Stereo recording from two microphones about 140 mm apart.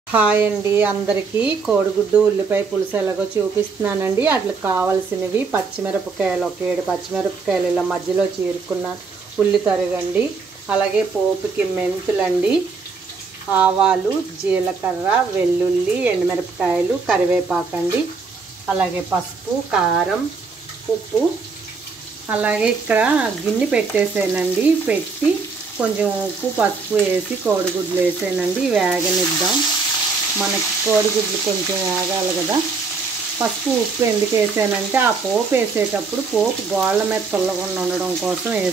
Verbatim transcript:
Hi అండి అందరికీ కోడిగుడ్డు ఉల్లిపాయ పులుసు ఎలాగో చూపిస్తున్నానండి. అట్లా కావాల్సినవి పచ్చిమిరపకాయలు ఒక ఏడు పచ్చిమిరపకాయలు ఇలా మధ్యలో చీరుకున్న ఉల్లి తరుగండి. అలాగే పోపుకి మెంతులండి, ఆవాలు, జీలకర్ర, వెల్లుల్లి, ఎండుమిరపకాయలు, కరివేపాకండి, అలాగే పసుపు, కారం, ఉప్పు. అలాగే ఇక్కడ గిన్నె పెట్టేసానండి. పెట్టి కొంచెం ఉప్పు పసుపు వేసి కోడిగుడ్లు వేసానండి. వేగనిద్దాం, మనకి కోడిగుడ్లు కొంచెం వేగాలి కదా. పసుపు ఉప్పు ఎందుకు వేసానంటే ఆ పోపు వేసేటప్పుడు పోపు గోళ్ళ మీద తొల్లకుండా ఉండడం కోసం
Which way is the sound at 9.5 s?
10° right (ahead or behind).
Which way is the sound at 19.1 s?
15° right (ahead or behind).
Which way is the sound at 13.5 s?
10° right (ahead or behind).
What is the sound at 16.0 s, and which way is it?
Speech, 10° right (ahead or behind).